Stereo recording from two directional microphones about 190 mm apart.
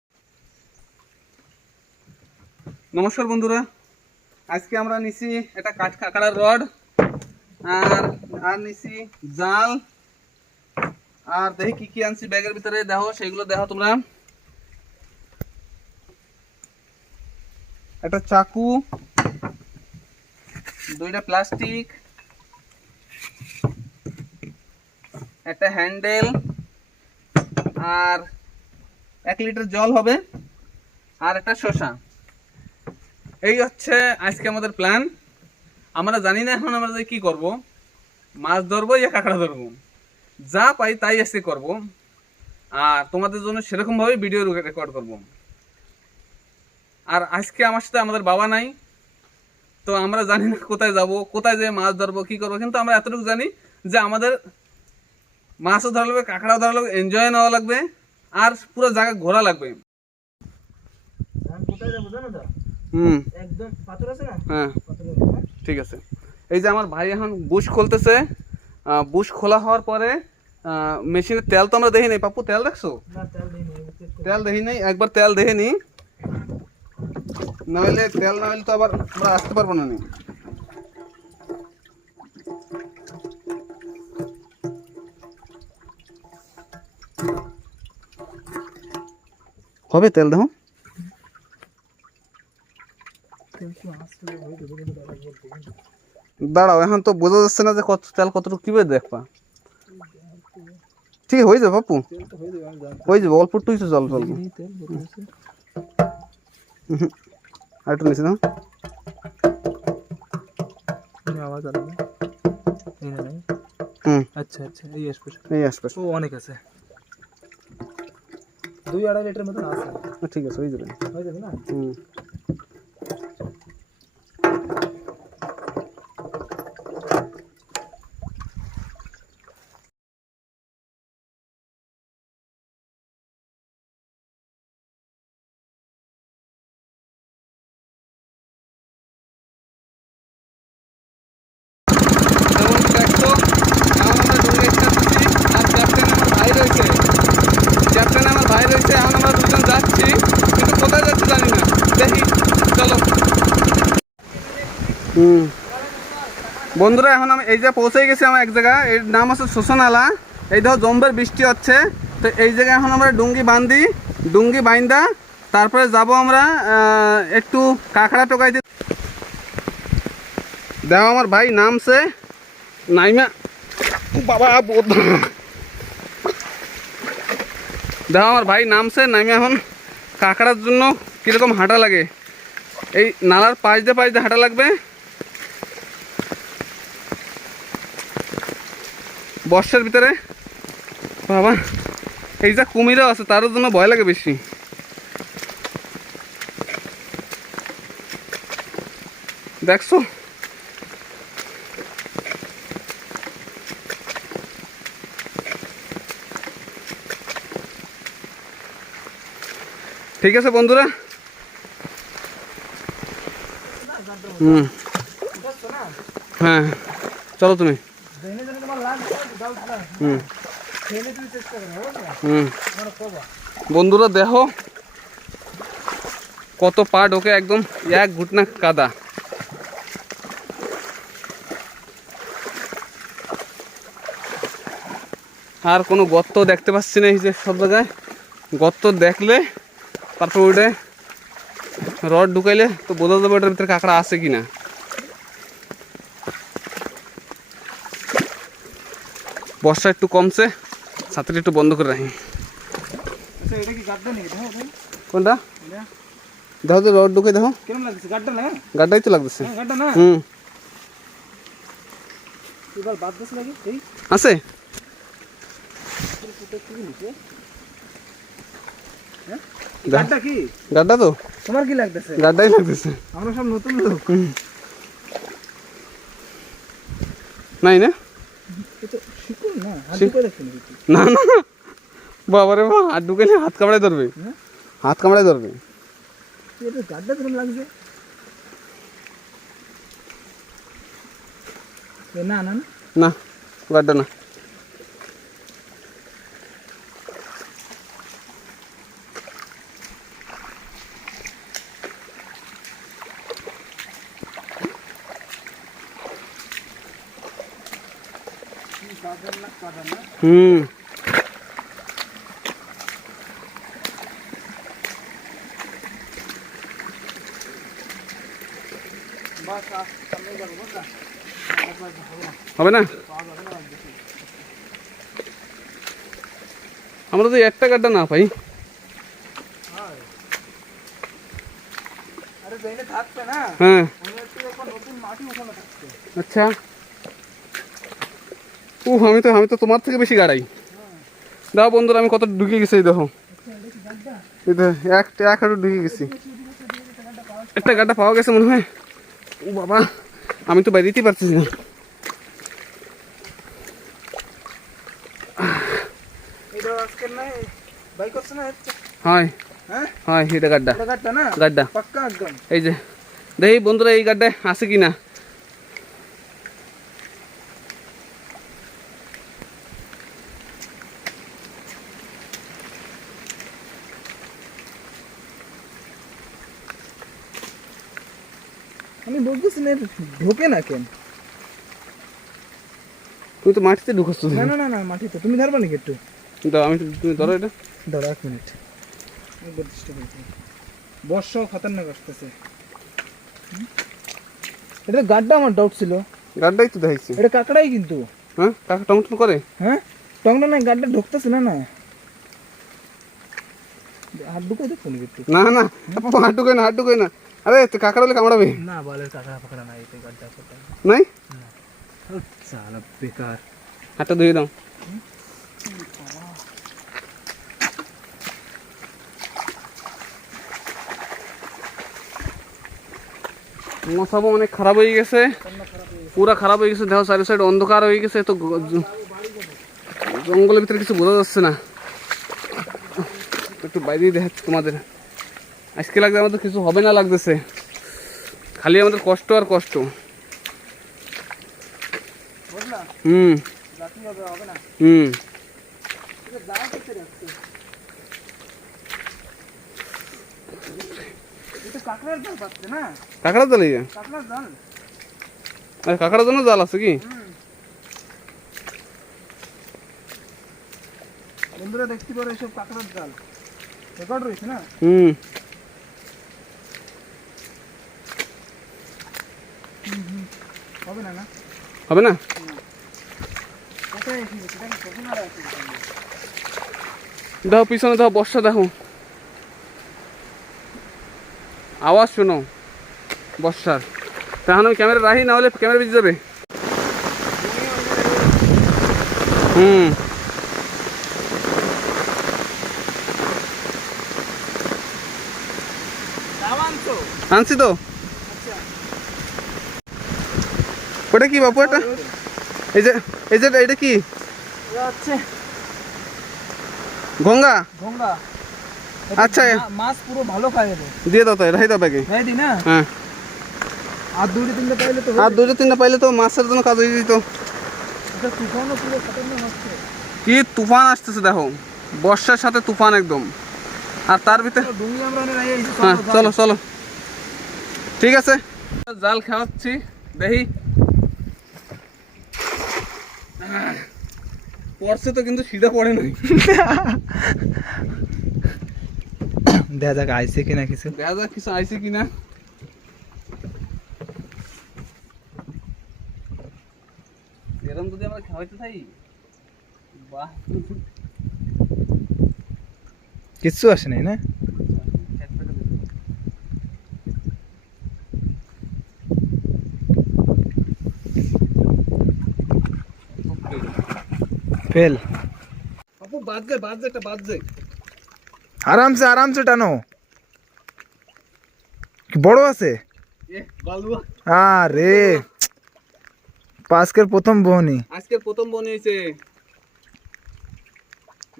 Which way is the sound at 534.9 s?
55° left (ahead or behind).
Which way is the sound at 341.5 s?
5° left (ahead or behind).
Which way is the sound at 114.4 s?
15° left (ahead or behind).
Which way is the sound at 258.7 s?
20° left (ahead or behind).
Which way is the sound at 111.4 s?
10° left (ahead or behind).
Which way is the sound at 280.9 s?
5° right (ahead or behind).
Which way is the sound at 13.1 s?
10° right (ahead or behind).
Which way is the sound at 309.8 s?
5° left (ahead or behind).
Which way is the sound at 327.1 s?
Centre (ahead or behind).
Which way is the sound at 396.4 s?
15° left (ahead or behind).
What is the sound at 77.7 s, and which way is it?
Speech, 40° right (ahead or behind).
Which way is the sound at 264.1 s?
5° left (ahead or behind).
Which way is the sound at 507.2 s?
Centre (ahead or behind).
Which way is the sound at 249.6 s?
5° left (ahead or behind).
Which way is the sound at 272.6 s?
Centre (ahead or behind).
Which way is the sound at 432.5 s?
15° left (ahead or behind).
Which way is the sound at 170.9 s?
15° left (ahead or behind).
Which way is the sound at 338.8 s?
15° left (ahead or behind).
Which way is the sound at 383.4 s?
15° left (ahead or behind).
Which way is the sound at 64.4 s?
10° right (ahead or behind).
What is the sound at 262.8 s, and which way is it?
Speech, 35° right (ahead or behind).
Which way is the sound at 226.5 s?
5° left (ahead or behind).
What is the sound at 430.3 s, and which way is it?
Speech, 25° left (ahead or behind).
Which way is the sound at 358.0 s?
15° left (ahead or behind).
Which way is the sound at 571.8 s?
10° left (ahead or behind).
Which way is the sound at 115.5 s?
15° right (ahead or behind).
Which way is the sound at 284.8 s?
20° left (ahead or behind).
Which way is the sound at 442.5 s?
5° left (ahead or behind).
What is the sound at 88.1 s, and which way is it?
Toilet flush, 15° left (ahead or behind).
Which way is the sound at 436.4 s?
25° left (ahead or behind).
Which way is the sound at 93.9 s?
35° left (ahead or behind).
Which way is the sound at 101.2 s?
5° right (ahead or behind).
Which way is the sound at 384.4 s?
40° right (ahead or behind).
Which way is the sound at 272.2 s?
15° left (ahead or behind).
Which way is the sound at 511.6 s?
5° left (ahead or behind).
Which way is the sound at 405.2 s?
15° left (ahead or behind).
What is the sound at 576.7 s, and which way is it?
Speech, 5° left (ahead or behind).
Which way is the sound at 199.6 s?
15° left (ahead or behind).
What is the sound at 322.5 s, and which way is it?
Speech, 10° left (ahead or behind).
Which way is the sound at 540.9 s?
45° left (ahead or behind).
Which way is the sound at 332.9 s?
5° left (ahead or behind).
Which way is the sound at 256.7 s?
30° left (ahead or behind).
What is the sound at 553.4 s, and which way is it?
Speech, 20° left (ahead or behind).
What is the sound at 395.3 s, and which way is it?
Speech, 35° right (ahead or behind).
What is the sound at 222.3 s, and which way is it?
Speech, centre (ahead or behind).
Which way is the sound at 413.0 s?
55° right (ahead or behind).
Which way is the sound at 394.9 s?
35° right (ahead or behind).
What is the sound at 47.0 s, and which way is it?
A man's voice, 5° left (ahead or behind).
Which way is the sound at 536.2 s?
5° left (ahead or behind).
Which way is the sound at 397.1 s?
45° right (ahead or behind).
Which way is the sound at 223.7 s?
5° right (ahead or behind).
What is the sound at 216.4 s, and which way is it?
Speech, centre (ahead or behind).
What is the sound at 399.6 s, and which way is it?
Speech, 40° right (ahead or behind).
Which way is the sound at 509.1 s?
Centre (ahead or behind).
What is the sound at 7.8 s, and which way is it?
Speech, 10° left (ahead or behind).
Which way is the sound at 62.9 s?
10° right (ahead or behind).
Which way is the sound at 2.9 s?
5° left (ahead or behind).